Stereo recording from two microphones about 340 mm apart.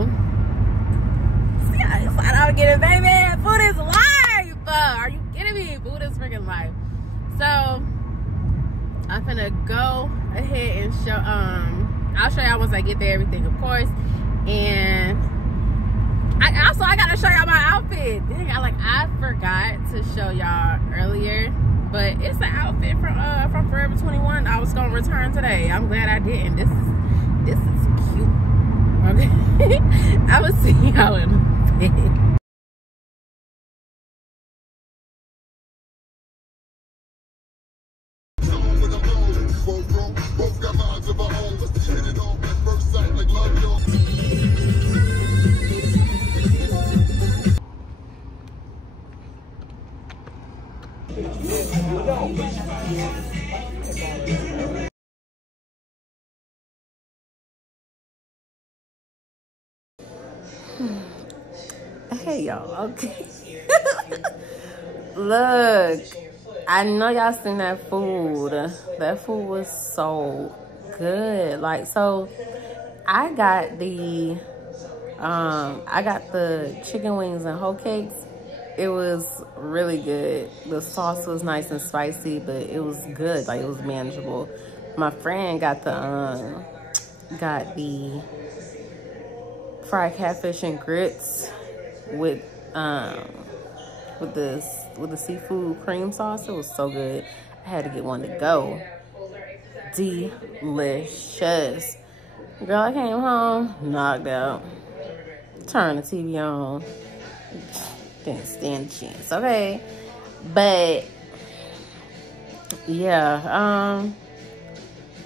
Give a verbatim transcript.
Flat out get it, baby. Food is life. Uh, are you kidding me? Food is freaking life. So I'm gonna go ahead and show. Um, I'll show y'all once I get there everything, of course. And I also I gotta show y'all my outfit. Dang, I like I forgot to show y'all earlier, but it's an outfit from uh from Forever twenty-one. I was gonna return today. I'm glad I didn't. This is this is cute. Okay, I will see y'all in a bit. Hey y'all, okay. Look, I know y'all seen that food. That food was so good. Like, so I got the um I got the chicken wings and hoe cakes. It was really good. The sauce was nice and spicy, but it was good. Like, it was manageable. My friend got the um got the fried catfish and grits with um with this with the seafood cream sauce. It was so good. I had to get one to go. Delicious. Girl, I came home knocked out. Turned the T V on. Didn't stand a chance. Okay, but yeah, um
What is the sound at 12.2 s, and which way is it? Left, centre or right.
Speech, centre.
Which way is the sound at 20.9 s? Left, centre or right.
Centre.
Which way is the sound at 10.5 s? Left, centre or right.
Right.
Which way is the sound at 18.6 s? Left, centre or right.
Right.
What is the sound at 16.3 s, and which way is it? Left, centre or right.
Speech, centre.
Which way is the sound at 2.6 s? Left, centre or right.
Centre.